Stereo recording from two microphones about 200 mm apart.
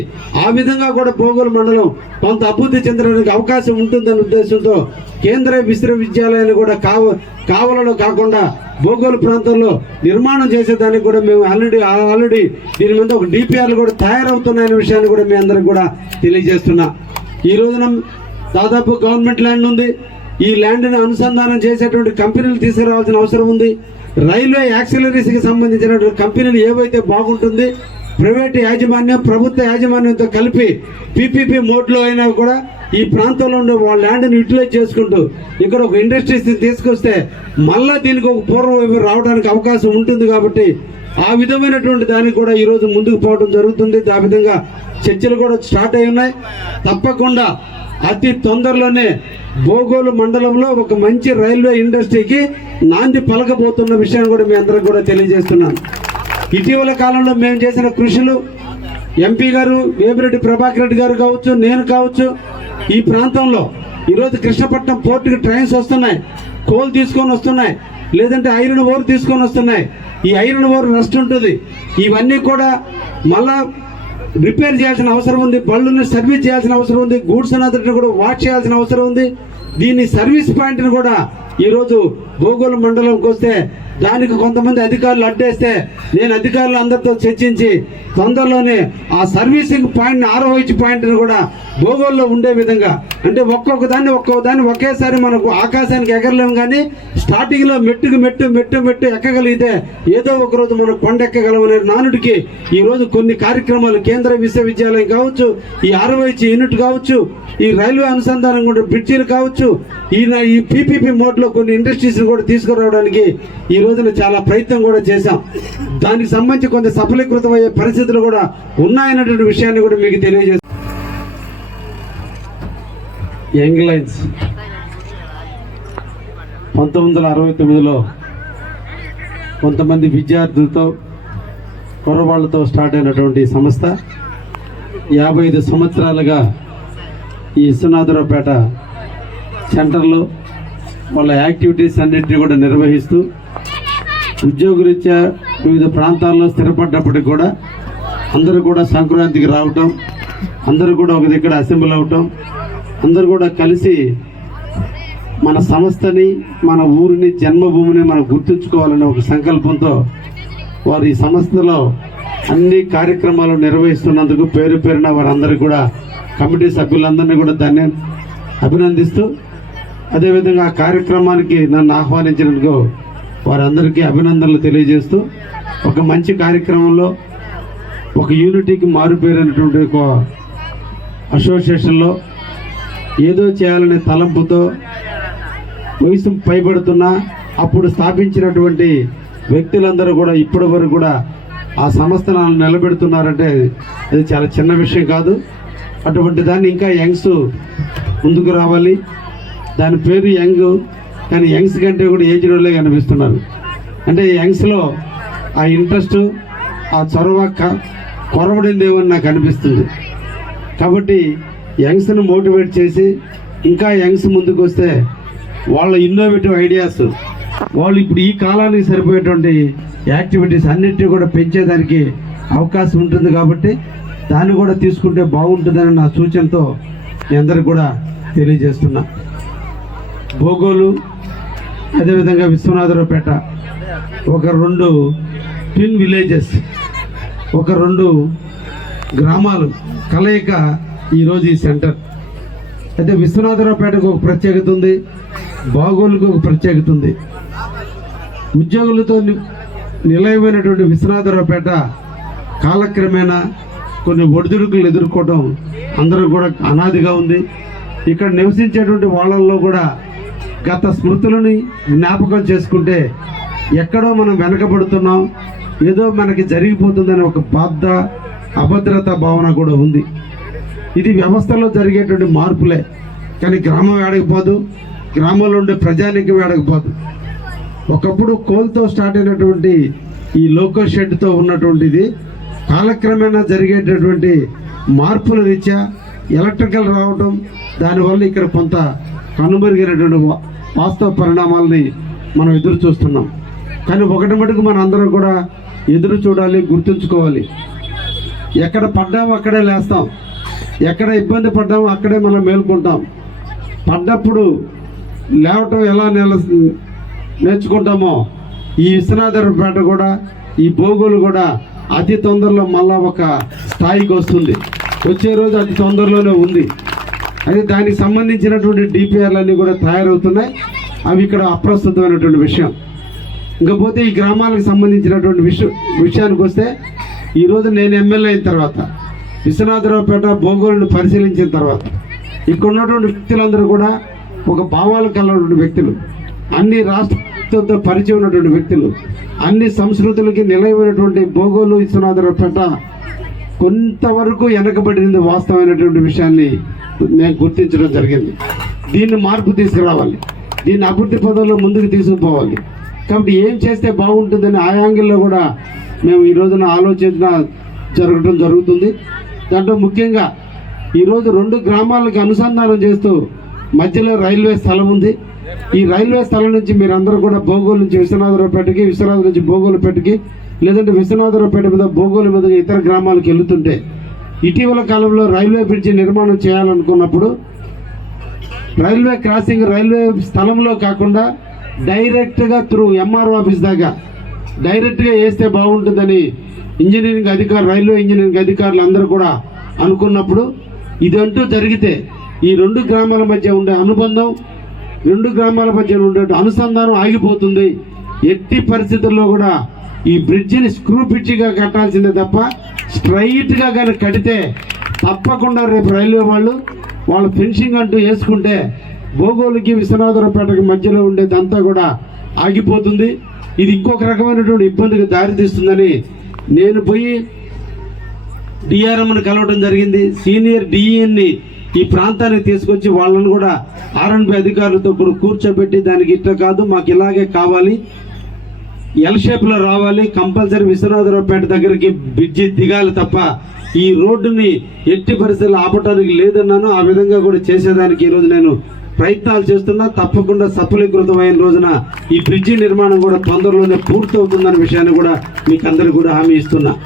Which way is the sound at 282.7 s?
65° left (ahead or behind).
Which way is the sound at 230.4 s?
60° left (ahead or behind).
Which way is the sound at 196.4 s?
45° left (ahead or behind).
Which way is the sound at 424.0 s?
65° left (ahead or behind).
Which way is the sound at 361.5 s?
50° left (ahead or behind).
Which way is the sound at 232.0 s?
50° left (ahead or behind).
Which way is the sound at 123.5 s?
55° left (ahead or behind).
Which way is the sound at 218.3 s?
50° left (ahead or behind).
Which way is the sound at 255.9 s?
55° left (ahead or behind).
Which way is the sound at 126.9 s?
55° left (ahead or behind).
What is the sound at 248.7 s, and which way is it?
A man's voice, 65° left (ahead or behind).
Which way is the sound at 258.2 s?
60° left (ahead or behind).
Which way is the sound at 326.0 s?
60° left (ahead or behind).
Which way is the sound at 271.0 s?
60° left (ahead or behind).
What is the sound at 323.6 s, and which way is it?
Speech, 60° left (ahead or behind).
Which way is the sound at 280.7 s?
65° left (ahead or behind).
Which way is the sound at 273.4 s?
65° left (ahead or behind).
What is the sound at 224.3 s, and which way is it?
Speech, 55° left (ahead or behind).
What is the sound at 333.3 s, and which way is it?
A man's voice, 50° left (ahead or behind).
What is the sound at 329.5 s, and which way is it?
Speech, 60° left (ahead or behind).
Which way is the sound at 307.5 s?
60° left (ahead or behind).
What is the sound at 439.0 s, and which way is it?
A man's voice, 60° left (ahead or behind).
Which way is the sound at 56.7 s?
55° left (ahead or behind).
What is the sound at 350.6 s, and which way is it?
A man's voice, 50° left (ahead or behind).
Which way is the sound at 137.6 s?
55° left (ahead or behind).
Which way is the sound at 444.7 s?
60° left (ahead or behind).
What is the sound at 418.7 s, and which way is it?
A man's voice, 60° left (ahead or behind).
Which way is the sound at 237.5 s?
65° left (ahead or behind).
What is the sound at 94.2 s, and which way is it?
A man's voice, 55° left (ahead or behind).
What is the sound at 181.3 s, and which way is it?
A man's voice, 45° left (ahead or behind).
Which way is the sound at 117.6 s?
55° left (ahead or behind).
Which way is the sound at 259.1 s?
55° left (ahead or behind).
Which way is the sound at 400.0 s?
50° left (ahead or behind).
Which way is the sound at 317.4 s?
60° left (ahead or behind).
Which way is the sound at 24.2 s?
55° left (ahead or behind).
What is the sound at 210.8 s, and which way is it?
A man's voice, 45° left (ahead or behind).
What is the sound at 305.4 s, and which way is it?
Speech, 60° left (ahead or behind).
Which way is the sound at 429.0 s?
60° left (ahead or behind).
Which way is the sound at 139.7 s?
55° left (ahead or behind).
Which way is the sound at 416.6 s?
60° left (ahead or behind).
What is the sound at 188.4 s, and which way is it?
A man's voice, 40° left (ahead or behind).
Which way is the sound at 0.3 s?
55° left (ahead or behind).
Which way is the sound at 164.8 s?
40° left (ahead or behind).